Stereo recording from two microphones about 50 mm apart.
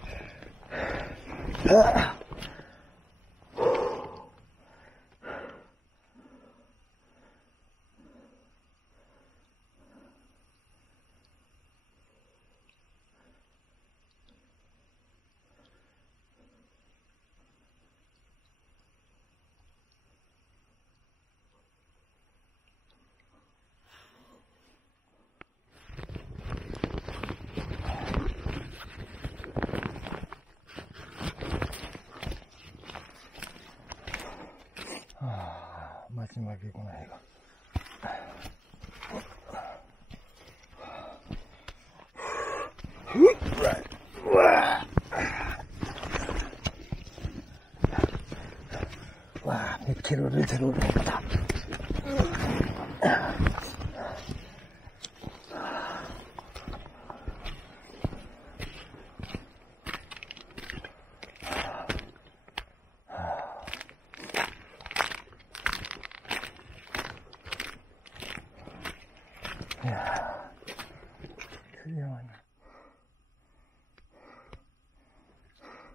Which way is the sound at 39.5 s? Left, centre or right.
Left.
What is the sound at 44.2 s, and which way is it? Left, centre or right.
Wail, left.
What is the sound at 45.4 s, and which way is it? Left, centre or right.
Dog, centre.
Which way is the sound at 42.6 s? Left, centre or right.
Left.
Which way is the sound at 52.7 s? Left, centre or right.
Left.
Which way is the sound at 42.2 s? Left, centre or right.
Left.